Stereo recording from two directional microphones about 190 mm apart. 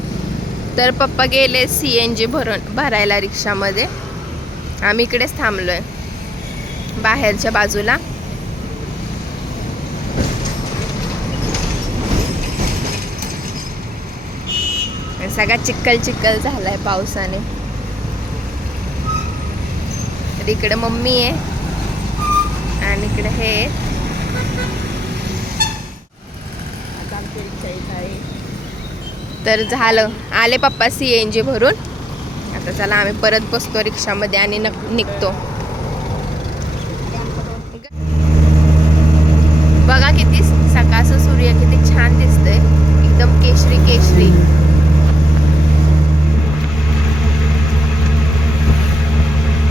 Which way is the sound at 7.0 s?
10° right (ahead or behind).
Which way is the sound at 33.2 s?
15° right (ahead or behind).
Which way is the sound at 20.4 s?
15° right (ahead or behind).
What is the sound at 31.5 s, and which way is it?
Speech, 20° right (ahead or behind).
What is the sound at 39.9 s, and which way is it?
Vehicle, 5° right (ahead or behind).